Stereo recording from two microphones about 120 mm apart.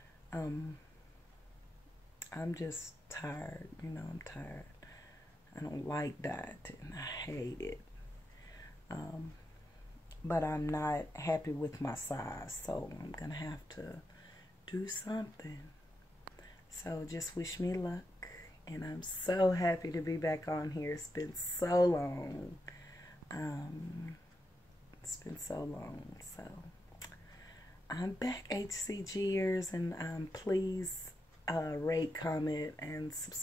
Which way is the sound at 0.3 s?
20° left (ahead or behind).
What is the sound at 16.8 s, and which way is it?
Speech, 30° left (ahead or behind).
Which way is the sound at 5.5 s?
25° left (ahead or behind).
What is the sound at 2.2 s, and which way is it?
Speech, 20° left (ahead or behind).